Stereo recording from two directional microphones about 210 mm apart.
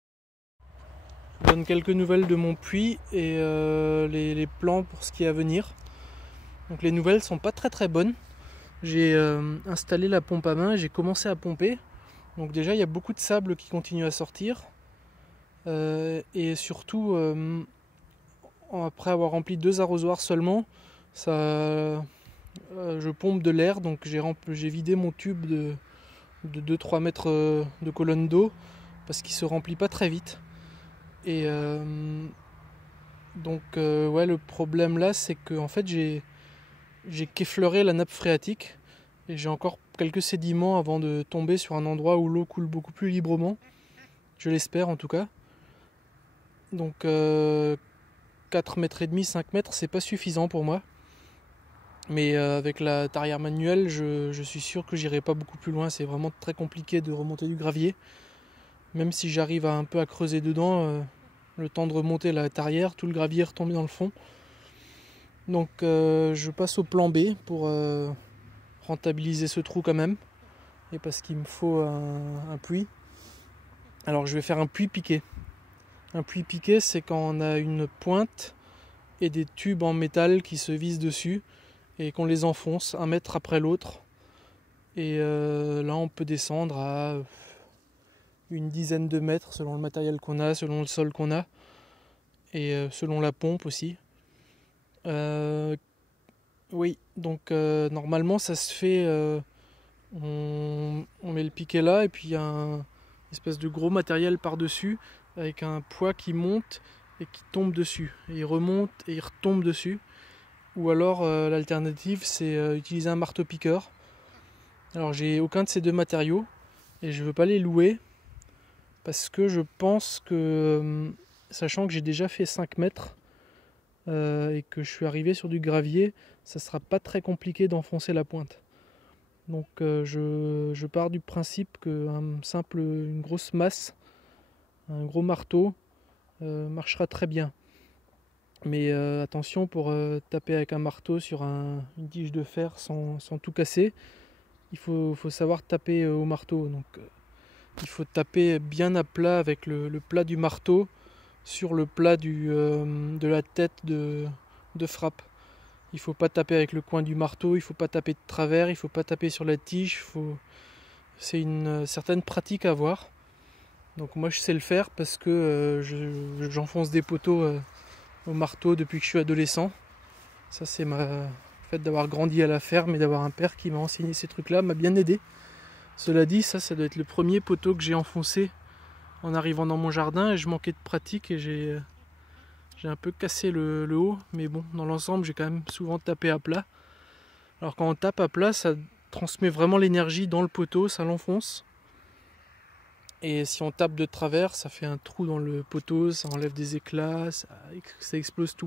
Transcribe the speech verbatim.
Je donne quelques nouvelles de mon puits et euh, les, les plans pour ce qui est à venir. Donc les nouvelles sont pas très très bonnes. J'ai euh, installé la pompe à main et j'ai commencé à pomper. Donc déjà il y a beaucoup de sable qui continue à sortir. Euh, et surtout, euh, après avoir rempli deux arrosoirs seulement, ça, euh, je pompe de l'air. Donc j'ai vidé mon tube de, de deux trois mètres de colonne d'eau parce qu'il se remplit pas très vite. Et euh, donc euh, ouais, le problème là c'est que en fait j'ai j'ai qu'effleuré la nappe phréatique et j'ai encore quelques sédiments avant de tomber sur un endroit où l'eau coule beaucoup plus librement, je l'espère en tout cas. Donc euh, quatre mètres et demi, cinq mètres c'est pas suffisant pour moi, mais euh, avec la tarière manuelle je, je suis sûr que j'irai pas beaucoup plus loin. C'est vraiment très compliqué de remonter du gravier. Même si j'arrive à un peu à creuser dedans, euh, le temps de remonter la tarière, tout le gravier retombe dans le fond. Donc euh, je passe au plan B pour euh, rentabiliser ce trou quand même. Et parce qu'il me faut un, un puits. Alors je vais faire un puits piqué. Un puits piqué, c'est quand on a une pointe et des tubes en métal qui se vissent dessus et qu'on les enfonce un mètre après l'autre. Et euh, là on peut descendre à une dizaine de mètres selon le matériel qu'on a, selon le sol qu'on a et euh, selon la pompe aussi. Euh, oui, donc euh, normalement ça se fait, euh, on, on met le piquet là et puis il y a un espèce de gros matériel par-dessus avec un poids qui monte et qui tombe dessus. Et il remonte et il retombe dessus. Ou alors euh, l'alternative c'est euh, utiliser un marteau-piqueur. Alors j'ai aucun de ces deux matériaux et je veux pas les louer. Parce que je pense que, sachant que j'ai déjà fait cinq mètres euh, et que je suis arrivé sur du gravier, ça sera pas très compliqué d'enfoncer la pointe. Donc euh, je, je pars du principe qu'un simple, une grosse masse, un gros marteau euh, marchera très bien. Mais euh, attention pour euh, taper avec un marteau sur un, une tige de fer sans, sans tout casser, il faut, faut savoir taper euh, au marteau. Donc, euh, il faut taper bien à plat avec le, le plat du marteau sur le plat du, euh, de la tête de, de frappe. Il ne faut pas taper avec le coin du marteau, il ne faut pas taper de travers, il ne faut pas taper sur la tige. Faut... C'est une certaine pratique à avoir. Donc moi je sais le faire parce que euh, je, j'enfonce des poteaux euh, au marteau depuis que je suis adolescent. Ça c'est ma... le fait d'avoir grandi à la ferme et d'avoir un père qui m'a enseigné ces trucs-là, m'a bien aidé. Cela dit, ça, ça doit être le premier poteau que j'ai enfoncé en arrivant dans mon jardin et je manquais de pratique et j'ai j'ai un peu cassé le, le haut, mais bon, dans l'ensemble, j'ai quand même souvent tapé à plat. Alors quand on tape à plat, ça transmet vraiment l'énergie dans le poteau, ça l'enfonce. Et si on tape de travers, ça fait un trou dans le poteau, ça enlève des éclats, ça, ça explose tout.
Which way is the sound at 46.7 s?
5° right (ahead or behind).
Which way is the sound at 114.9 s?
5° right (ahead or behind).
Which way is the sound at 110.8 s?
5° right (ahead or behind).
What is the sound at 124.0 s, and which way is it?
Speech, 25° left (ahead or behind).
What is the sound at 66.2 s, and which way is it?
Speech, 5° right (ahead or behind).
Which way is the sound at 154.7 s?
Centre (ahead or behind).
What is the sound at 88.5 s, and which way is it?
Speech, 10° right (ahead or behind).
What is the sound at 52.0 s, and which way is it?
Speech, 5° right (ahead or behind).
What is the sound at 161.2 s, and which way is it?
Speech, 5° right (ahead or behind).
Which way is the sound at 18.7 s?
5° right (ahead or behind).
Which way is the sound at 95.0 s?
Centre (ahead or behind).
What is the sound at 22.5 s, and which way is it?
Speech, 5° right (ahead or behind).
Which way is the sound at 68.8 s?
Centre (ahead or behind).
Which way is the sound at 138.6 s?
25° left (ahead or behind).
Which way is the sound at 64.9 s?
Centre (ahead or behind).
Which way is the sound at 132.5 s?
25° left (ahead or behind).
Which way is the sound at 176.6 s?
5° right (ahead or behind).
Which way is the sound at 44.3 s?
5° right (ahead or behind).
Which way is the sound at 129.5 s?
20° left (ahead or behind).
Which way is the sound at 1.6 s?
Centre (ahead or behind).